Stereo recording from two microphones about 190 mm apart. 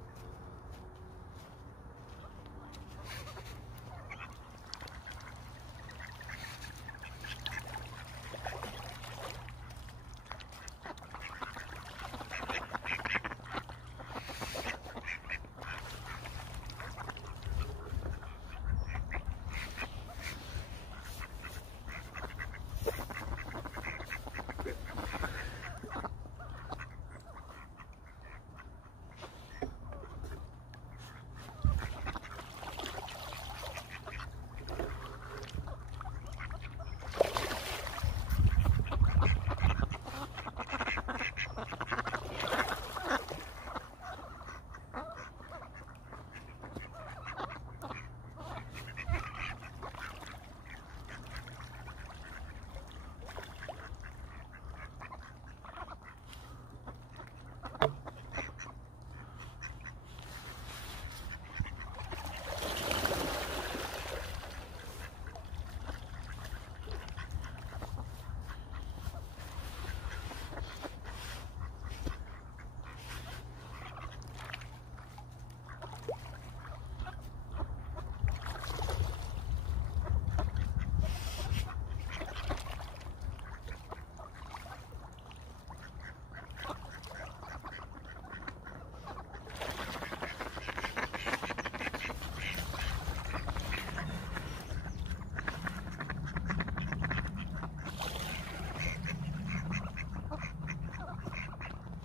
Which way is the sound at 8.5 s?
10° left (ahead or behind).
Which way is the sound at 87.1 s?
20° right (ahead or behind).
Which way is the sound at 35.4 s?
Centre (ahead or behind).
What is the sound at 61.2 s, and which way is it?
Duck, 25° right (ahead or behind).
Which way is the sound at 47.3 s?
10° left (ahead or behind).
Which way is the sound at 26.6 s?
20° right (ahead or behind).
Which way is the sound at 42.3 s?
10° left (ahead or behind).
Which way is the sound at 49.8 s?
5° right (ahead or behind).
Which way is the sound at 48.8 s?
5° left (ahead or behind).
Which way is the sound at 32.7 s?
30° right (ahead or behind).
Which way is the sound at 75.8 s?
15° left (ahead or behind).